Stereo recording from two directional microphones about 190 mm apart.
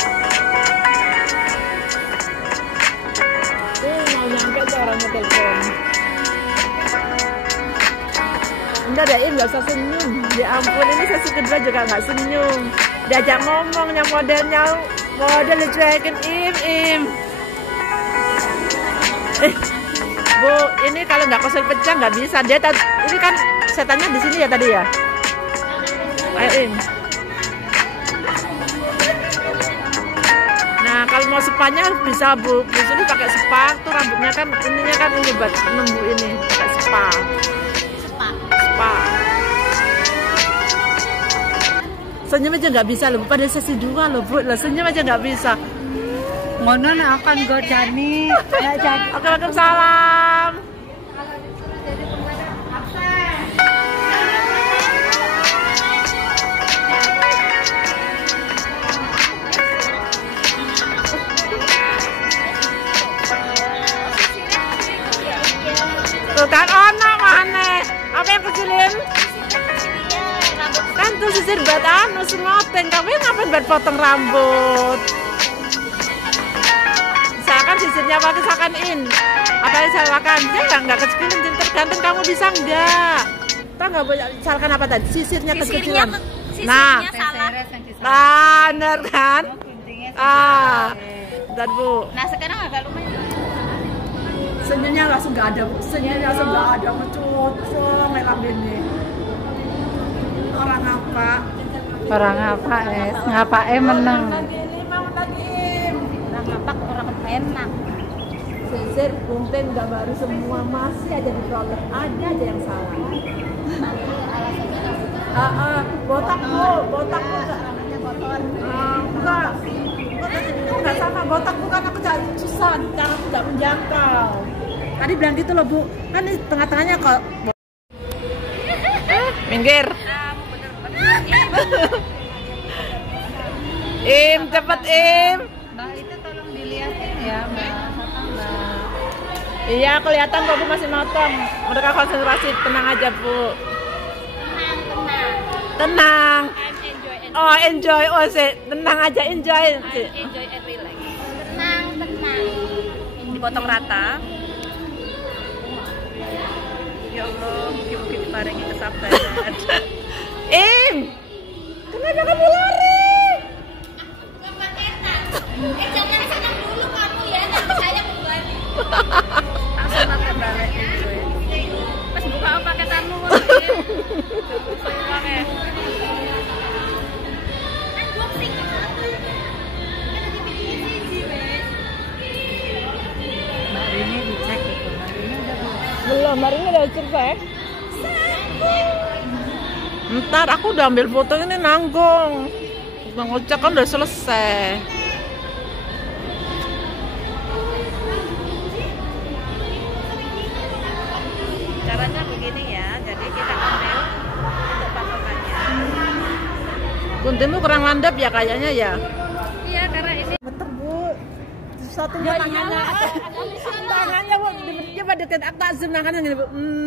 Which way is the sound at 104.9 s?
20° left (ahead or behind).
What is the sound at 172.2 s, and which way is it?
Chatter, 20° right (ahead or behind).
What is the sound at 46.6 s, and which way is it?
Speech, 80° right.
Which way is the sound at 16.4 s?
5° right (ahead or behind).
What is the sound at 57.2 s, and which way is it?
Music, 50° left (ahead or behind).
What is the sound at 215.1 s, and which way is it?
Speech, 50° right (ahead or behind).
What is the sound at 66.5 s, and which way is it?
Music, centre (ahead or behind).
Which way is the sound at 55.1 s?
45° left (ahead or behind).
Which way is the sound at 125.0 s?
60° left (ahead or behind).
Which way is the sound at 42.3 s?
20° right (ahead or behind).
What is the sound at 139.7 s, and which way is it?
Speech, 5° right (ahead or behind).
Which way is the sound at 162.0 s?
15° right (ahead or behind).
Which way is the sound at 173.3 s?
Centre (ahead or behind).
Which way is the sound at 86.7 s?
5° right (ahead or behind).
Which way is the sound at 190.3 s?
5° left (ahead or behind).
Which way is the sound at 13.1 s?
10° right (ahead or behind).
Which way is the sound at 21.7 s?
5° left (ahead or behind).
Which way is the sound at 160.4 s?
10° right (ahead or behind).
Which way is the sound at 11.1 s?
10° right (ahead or behind).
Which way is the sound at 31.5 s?
10° right (ahead or behind).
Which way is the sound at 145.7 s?
5° left (ahead or behind).